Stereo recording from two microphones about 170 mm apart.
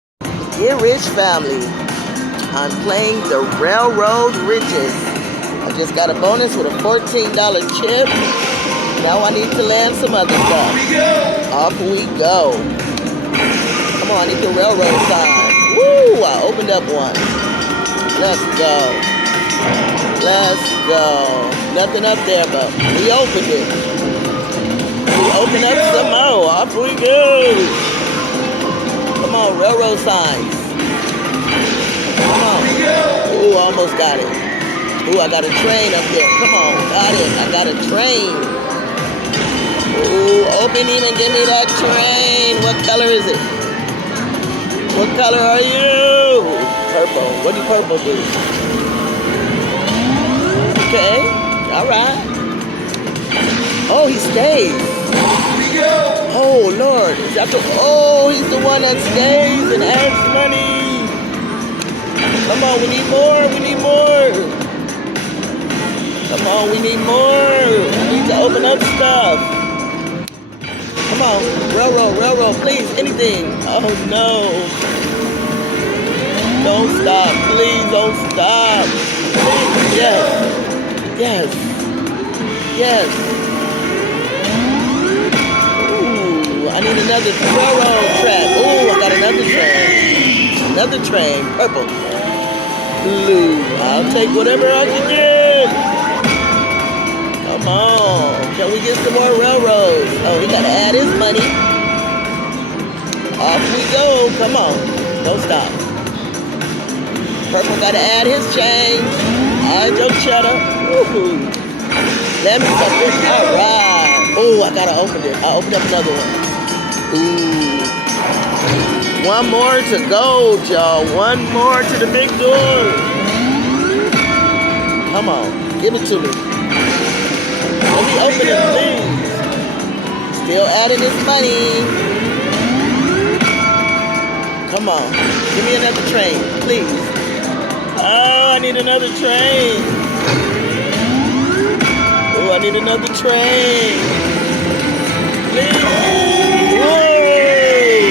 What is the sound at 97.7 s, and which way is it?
Speech, 40° left (ahead or behind).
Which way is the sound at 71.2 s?
40° left (ahead or behind).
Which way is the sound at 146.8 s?
40° left (ahead or behind).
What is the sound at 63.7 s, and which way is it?
Music, 45° left (ahead or behind).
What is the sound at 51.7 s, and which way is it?
Speech, 35° left (ahead or behind).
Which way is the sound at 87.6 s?
40° left (ahead or behind).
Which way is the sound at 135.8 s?
40° left (ahead or behind).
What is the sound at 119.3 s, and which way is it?
Speech, 30° left (ahead or behind).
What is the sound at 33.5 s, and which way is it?
Speech, 40° left (ahead or behind).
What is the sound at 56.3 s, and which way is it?
Speech, 40° left (ahead or behind).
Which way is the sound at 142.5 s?
35° left (ahead or behind).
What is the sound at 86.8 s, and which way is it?
Music, 40° left (ahead or behind).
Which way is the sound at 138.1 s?
40° left (ahead or behind).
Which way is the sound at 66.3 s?
40° left (ahead or behind).